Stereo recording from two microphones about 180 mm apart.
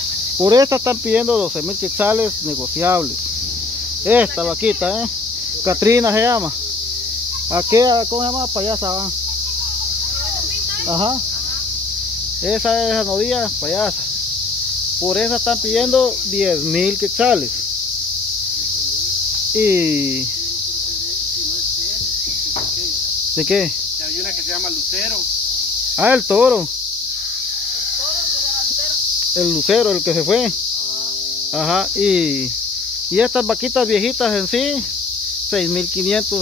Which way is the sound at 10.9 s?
25° right (ahead or behind).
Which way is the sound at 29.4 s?
Centre (ahead or behind).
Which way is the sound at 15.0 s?
5° left (ahead or behind).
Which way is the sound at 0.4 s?
20° right (ahead or behind).